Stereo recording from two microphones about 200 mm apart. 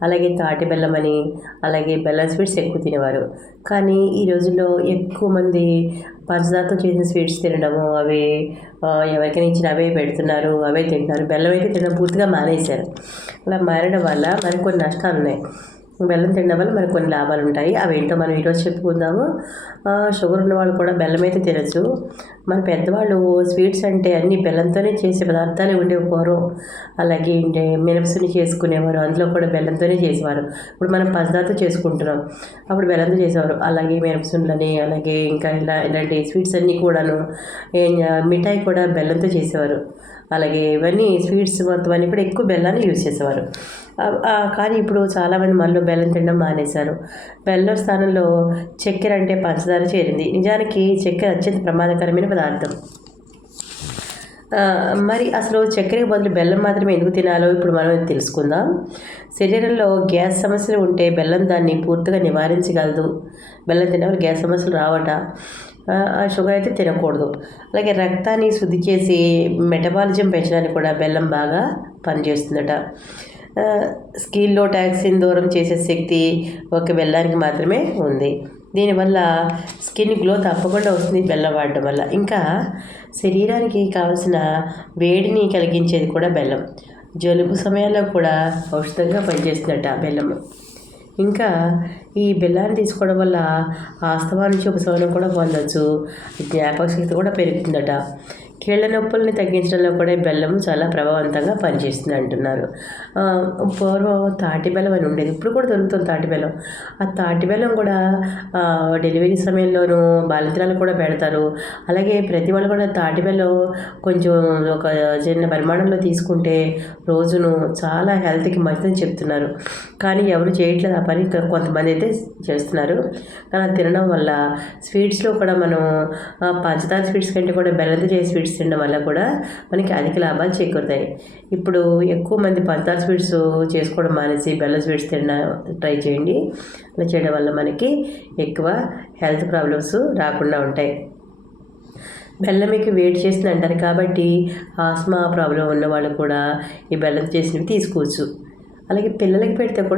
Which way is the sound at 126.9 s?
10° right (ahead or behind).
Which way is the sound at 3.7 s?
15° right (ahead or behind).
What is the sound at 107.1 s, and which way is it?
Speech, 10° right (ahead or behind).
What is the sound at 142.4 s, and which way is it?
Speech, 10° right (ahead or behind).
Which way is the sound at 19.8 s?
10° right (ahead or behind).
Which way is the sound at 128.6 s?
10° right (ahead or behind).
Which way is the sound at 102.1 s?
55° left (ahead or behind).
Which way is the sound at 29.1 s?
15° right (ahead or behind).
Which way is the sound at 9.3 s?
10° right (ahead or behind).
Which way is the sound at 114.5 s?
10° right (ahead or behind).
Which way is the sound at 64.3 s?
10° right (ahead or behind).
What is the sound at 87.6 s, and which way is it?
A woman's voice, centre (ahead or behind).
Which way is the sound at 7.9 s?
30° left (ahead or behind).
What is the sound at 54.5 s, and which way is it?
A woman's voice, 10° right (ahead or behind).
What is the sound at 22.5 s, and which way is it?
A woman's voice, 10° right (ahead or behind).